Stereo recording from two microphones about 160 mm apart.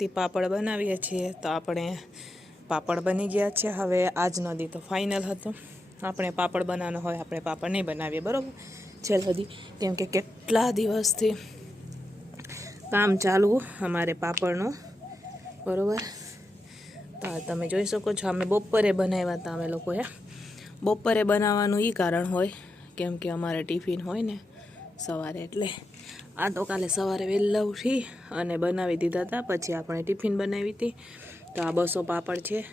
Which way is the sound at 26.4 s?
15° right (ahead or behind).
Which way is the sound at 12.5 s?
20° right (ahead or behind).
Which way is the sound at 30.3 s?
Centre (ahead or behind).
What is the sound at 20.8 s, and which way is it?
Speech, 5° left (ahead or behind).